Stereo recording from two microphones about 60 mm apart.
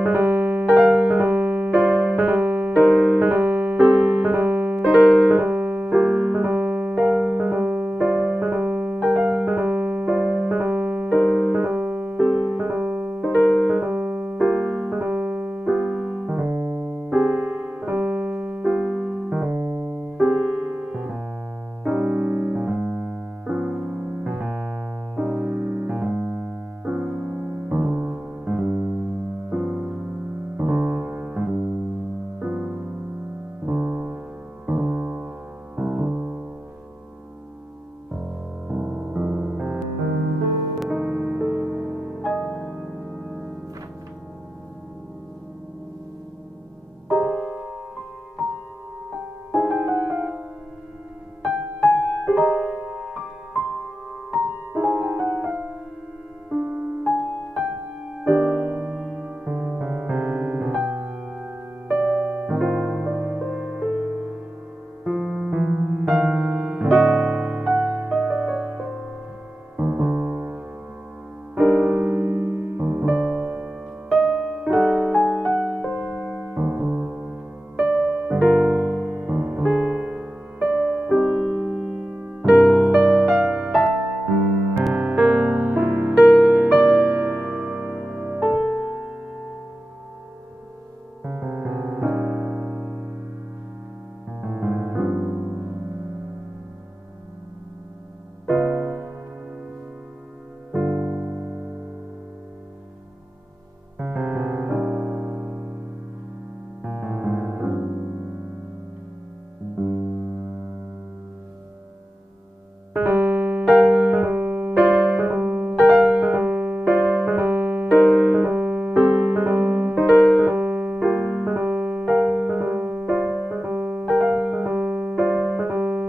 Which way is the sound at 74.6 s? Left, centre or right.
Centre.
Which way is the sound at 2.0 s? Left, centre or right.
Right.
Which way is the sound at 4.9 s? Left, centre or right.
Centre.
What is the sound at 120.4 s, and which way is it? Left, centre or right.
Keyboard, right.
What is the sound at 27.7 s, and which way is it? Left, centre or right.
Music, right.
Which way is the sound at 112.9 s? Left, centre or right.
Right.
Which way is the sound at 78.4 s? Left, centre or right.
Centre.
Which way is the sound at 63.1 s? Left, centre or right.
Right.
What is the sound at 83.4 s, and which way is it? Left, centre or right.
Music, centre.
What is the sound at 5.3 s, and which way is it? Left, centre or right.
Piano, right.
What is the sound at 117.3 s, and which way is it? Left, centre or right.
Keyboard, right.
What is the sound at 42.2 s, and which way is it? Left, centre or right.
Music, centre.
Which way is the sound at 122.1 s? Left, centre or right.
Centre.